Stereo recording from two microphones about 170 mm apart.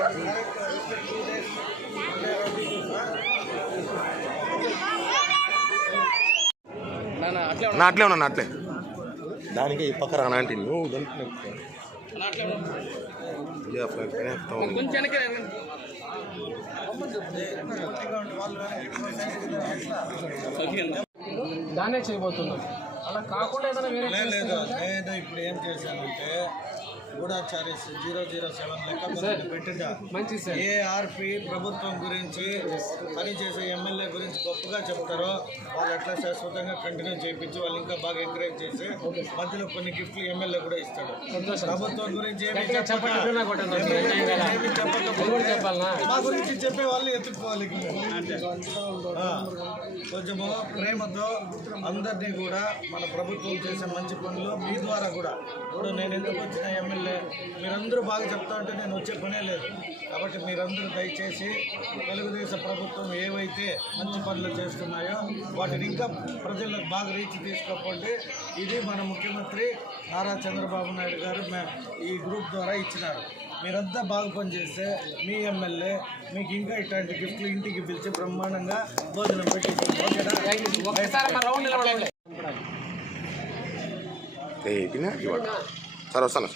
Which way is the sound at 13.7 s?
Centre (ahead or behind).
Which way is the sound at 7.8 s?
Centre (ahead or behind).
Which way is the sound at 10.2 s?
Centre (ahead or behind).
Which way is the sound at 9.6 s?
10° right (ahead or behind).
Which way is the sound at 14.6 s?
90° left.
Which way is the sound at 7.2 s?
40° right (ahead or behind).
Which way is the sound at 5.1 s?
40° left (ahead or behind).